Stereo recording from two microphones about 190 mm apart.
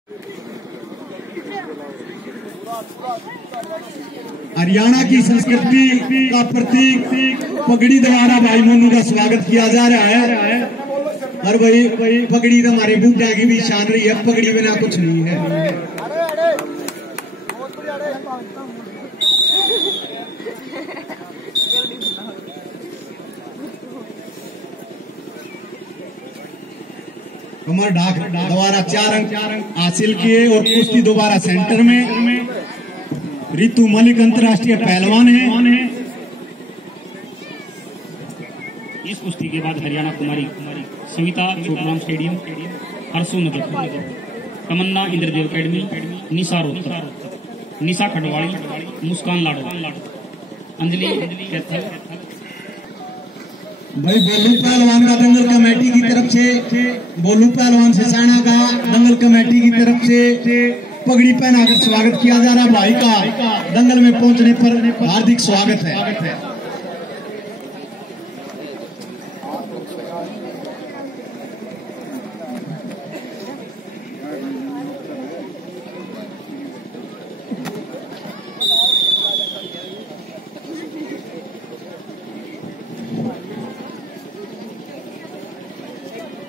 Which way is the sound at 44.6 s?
40° left (ahead or behind).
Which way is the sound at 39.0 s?
40° left (ahead or behind).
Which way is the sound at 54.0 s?
60° left (ahead or behind).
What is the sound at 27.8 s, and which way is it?
A man's voice, 50° left (ahead or behind).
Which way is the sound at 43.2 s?
40° left (ahead or behind).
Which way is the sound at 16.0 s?
5° right (ahead or behind).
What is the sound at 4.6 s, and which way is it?
A man's voice, 55° left (ahead or behind).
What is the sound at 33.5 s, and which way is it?
A man's voice, 45° left (ahead or behind).